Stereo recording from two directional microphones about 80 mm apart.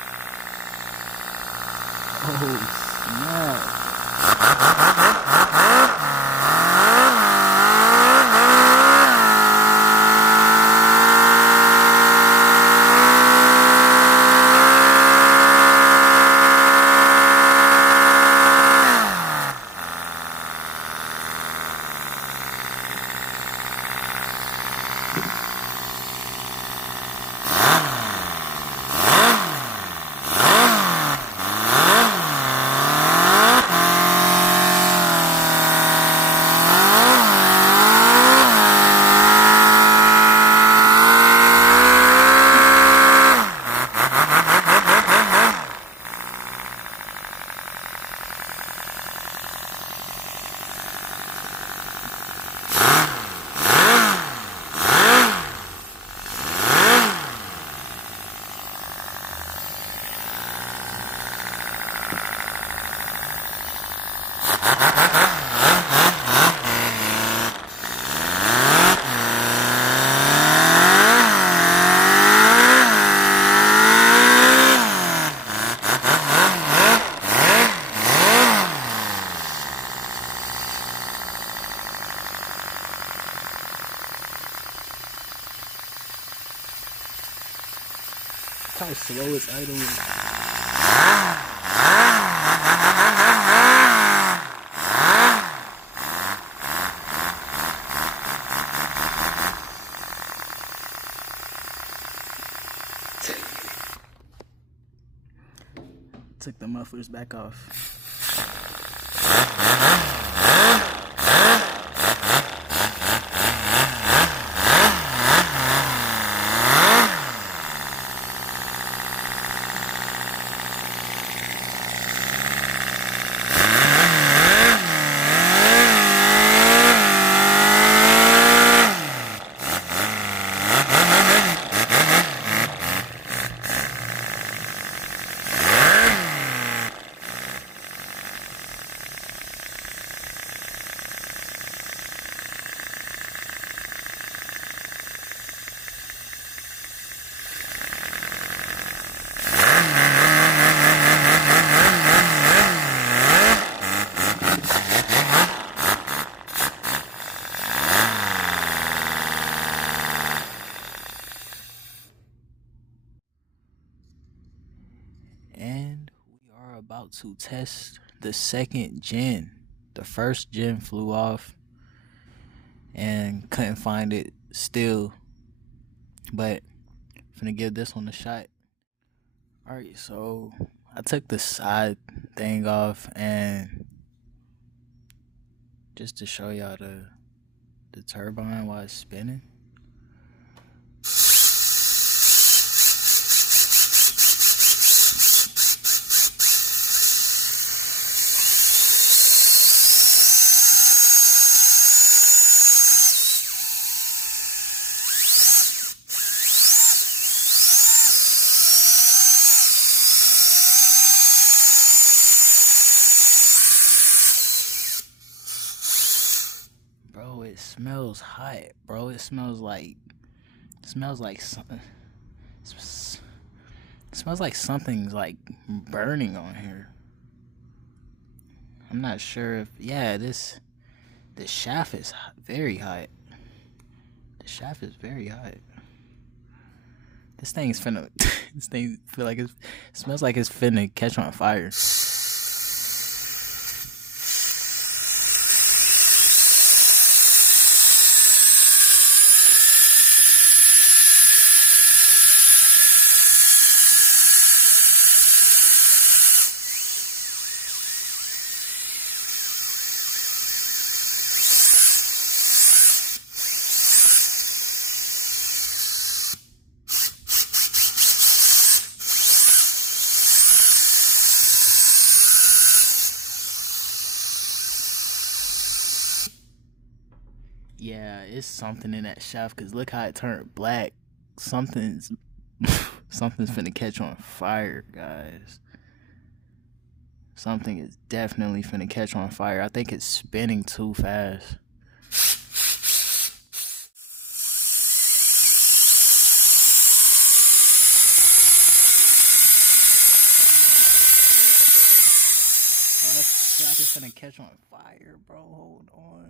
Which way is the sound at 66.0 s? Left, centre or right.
Centre.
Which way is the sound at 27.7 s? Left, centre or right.
Right.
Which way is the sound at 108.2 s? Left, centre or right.
Right.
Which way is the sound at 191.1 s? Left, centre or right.
Right.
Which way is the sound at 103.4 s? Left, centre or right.
Right.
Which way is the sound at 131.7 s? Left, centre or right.
Right.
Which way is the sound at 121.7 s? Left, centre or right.
Right.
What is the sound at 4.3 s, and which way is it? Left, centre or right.
Vehicle, right.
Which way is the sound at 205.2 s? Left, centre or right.
Right.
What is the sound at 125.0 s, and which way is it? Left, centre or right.
Vehicle, right.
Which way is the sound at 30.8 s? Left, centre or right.
Right.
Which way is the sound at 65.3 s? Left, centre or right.
Centre.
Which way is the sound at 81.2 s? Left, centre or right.
Right.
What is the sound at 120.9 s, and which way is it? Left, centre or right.
Vehicle, centre.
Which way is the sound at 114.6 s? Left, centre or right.
Centre.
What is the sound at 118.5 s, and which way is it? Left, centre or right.
Vehicle, right.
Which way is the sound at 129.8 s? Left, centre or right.
Right.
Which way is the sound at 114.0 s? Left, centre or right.
Centre.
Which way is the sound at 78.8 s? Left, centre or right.
Centre.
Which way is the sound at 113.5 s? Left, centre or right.
Centre.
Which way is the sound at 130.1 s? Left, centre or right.
Right.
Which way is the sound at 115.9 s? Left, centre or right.
Right.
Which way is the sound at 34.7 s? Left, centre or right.
Right.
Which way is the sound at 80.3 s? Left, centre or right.
Right.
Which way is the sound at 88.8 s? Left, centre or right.
Centre.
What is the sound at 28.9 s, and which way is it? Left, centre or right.
Vehicle, centre.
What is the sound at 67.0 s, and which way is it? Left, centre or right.
Jackhammer, centre.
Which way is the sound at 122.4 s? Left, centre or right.
Right.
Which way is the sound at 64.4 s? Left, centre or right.
Right.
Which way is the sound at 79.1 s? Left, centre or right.
Right.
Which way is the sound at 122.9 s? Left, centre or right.
Centre.